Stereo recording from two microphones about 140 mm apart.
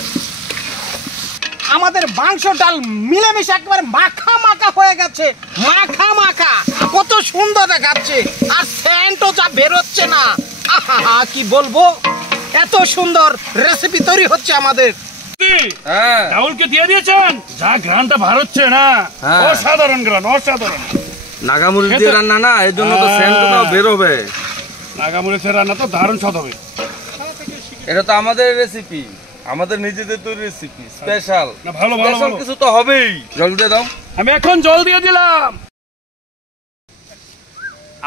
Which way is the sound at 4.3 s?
35° right (ahead or behind).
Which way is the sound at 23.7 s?
15° left (ahead or behind).